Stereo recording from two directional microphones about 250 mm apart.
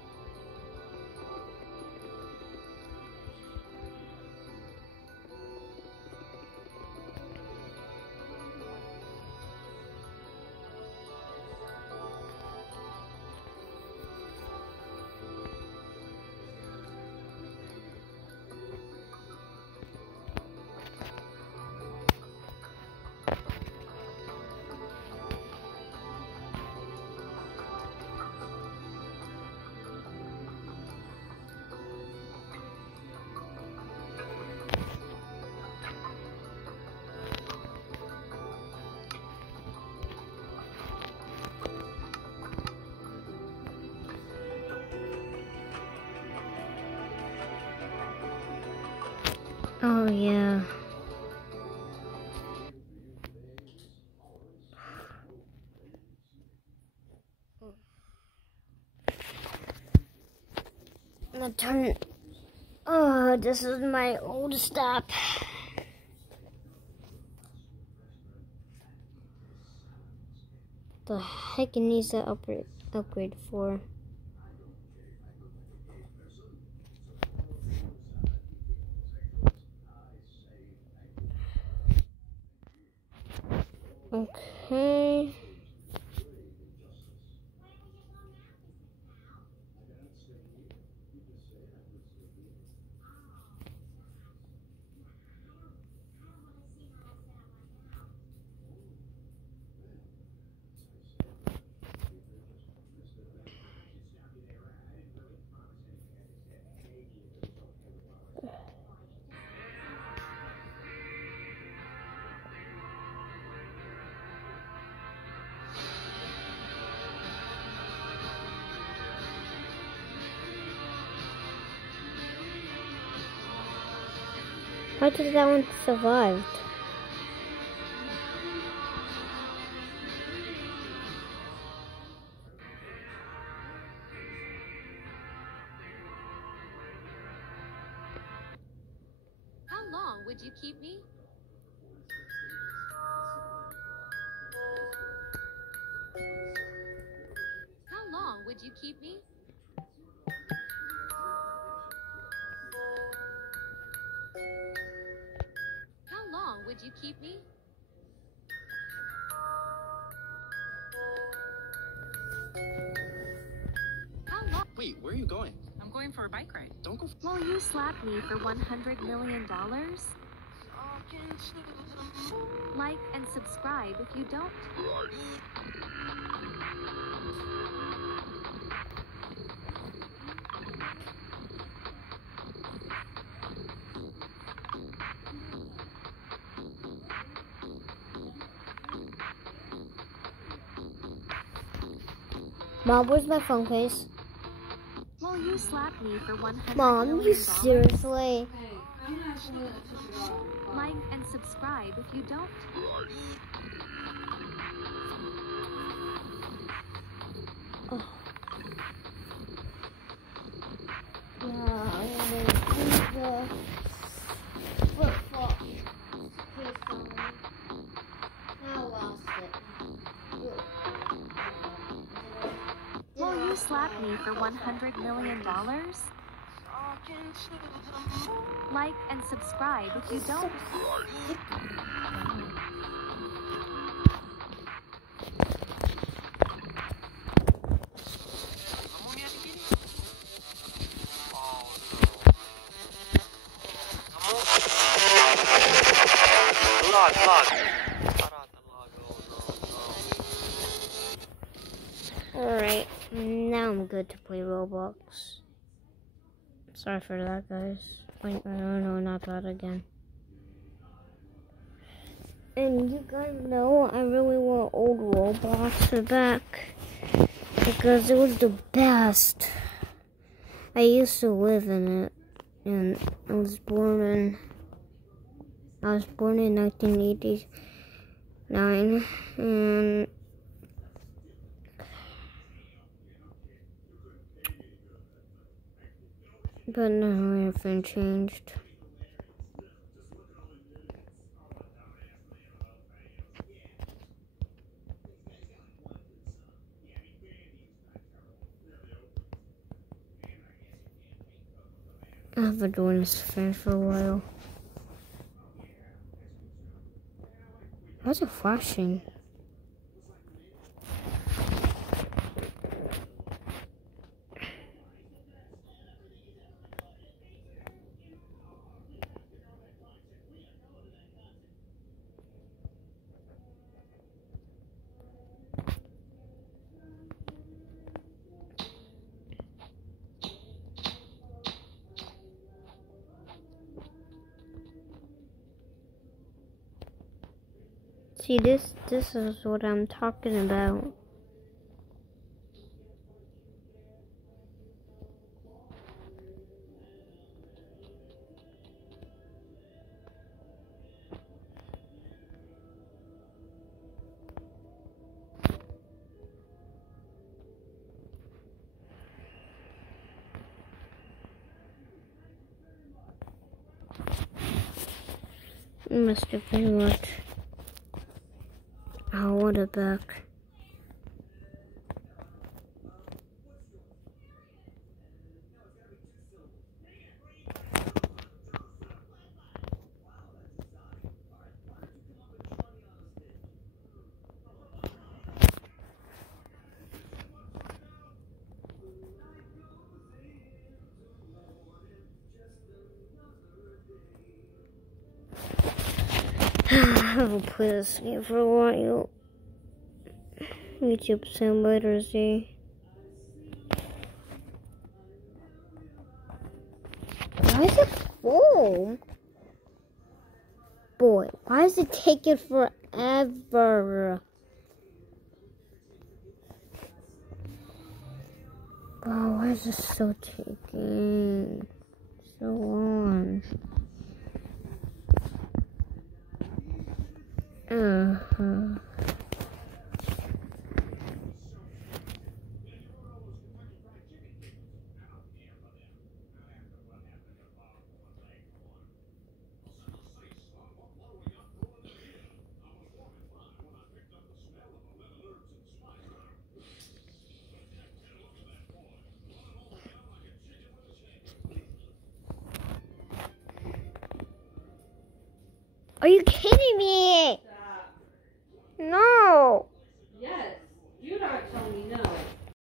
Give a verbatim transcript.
Oh yeah. I'm gonna turn. Oh, this is my old stop. The heck it needs to upgrade upgrade for? Okay. How did that one survive? How long would you keep me? How long would you keep me? Would you keep me? How long? Wait, where are you going? I'm going for a bike ride. Don't go. Will you slap me for one hundred million dollars? Like and subscribe if you don't. Mom, where's my phone case? Will you slap me for one hundred Mom, you seriously? Like and subscribe if you don't. Oh. Yeah, I'm gonna do the flip-flop case on me. I lost it. Will you slap me for one hundred million dollars? Like and subscribe if you don't. Alright, now I'm good to play Roblox. Sorry for that, guys. Wait, no, no, not that again. And you guys know I really want old Roblox back because it was the best. I used to live in it, and I was born in I was born in nineteen eighty-nine, and but now everything changed. I've been doing this fan for a while. Why's it flashing? See, this, this is what I'm talking about. It must have been what? I want it back. I haven't played this game for a while. YouTube Simulator Z. Why is it full? Boy, why does it take it forever? Wow, why is this so taking so long? Uh-huh. Are you kidding me? Stop. No. Yes. You don't tell me no.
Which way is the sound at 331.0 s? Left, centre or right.
Centre.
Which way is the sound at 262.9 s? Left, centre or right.
Right.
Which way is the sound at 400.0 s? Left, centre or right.
Centre.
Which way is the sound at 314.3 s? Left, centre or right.
Centre.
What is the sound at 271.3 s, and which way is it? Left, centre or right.
Speech, centre.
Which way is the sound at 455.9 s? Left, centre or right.
Centre.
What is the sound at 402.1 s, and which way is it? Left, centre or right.
Speech, centre.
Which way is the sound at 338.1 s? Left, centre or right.
Centre.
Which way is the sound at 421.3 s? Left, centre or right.
Left.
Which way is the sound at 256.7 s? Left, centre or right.
Centre.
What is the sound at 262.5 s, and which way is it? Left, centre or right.
A woman's voice, centre.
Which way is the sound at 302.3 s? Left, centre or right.
Centre.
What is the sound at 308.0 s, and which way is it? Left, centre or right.
Speech, centre.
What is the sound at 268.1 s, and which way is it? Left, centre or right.
Speech, right.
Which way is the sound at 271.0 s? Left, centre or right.
Centre.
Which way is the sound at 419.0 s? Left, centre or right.
Centre.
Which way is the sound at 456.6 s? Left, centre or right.
Centre.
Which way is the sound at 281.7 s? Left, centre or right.
Centre.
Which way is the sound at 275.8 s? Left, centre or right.
Centre.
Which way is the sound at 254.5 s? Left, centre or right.
Centre.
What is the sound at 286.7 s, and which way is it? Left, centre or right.
Speech, centre.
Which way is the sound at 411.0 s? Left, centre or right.
Centre.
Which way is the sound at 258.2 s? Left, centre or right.
Centre.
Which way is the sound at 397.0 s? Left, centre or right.
Centre.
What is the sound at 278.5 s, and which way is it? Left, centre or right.
Speech, centre.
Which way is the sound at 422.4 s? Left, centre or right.
Left.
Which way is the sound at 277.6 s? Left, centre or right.
Centre.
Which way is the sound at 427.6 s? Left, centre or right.
Centre.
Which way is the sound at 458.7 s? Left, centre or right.
Centre.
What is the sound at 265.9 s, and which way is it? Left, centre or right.
Speech, centre.